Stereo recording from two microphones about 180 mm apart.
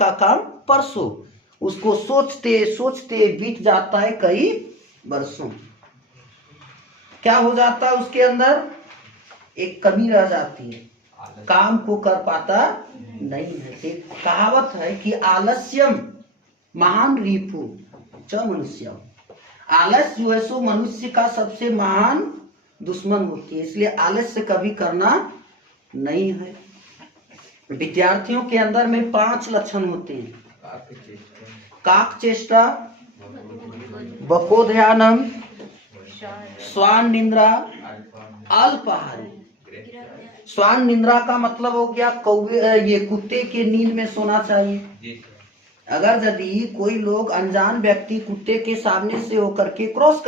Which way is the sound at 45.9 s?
55° right (ahead or behind).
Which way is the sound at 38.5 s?
55° left (ahead or behind).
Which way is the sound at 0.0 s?
35° left (ahead or behind).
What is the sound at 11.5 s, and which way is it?
Speech, 45° right (ahead or behind).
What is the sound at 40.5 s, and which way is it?
Speech, 35° left (ahead or behind).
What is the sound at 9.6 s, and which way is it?
Speech, 50° right (ahead or behind).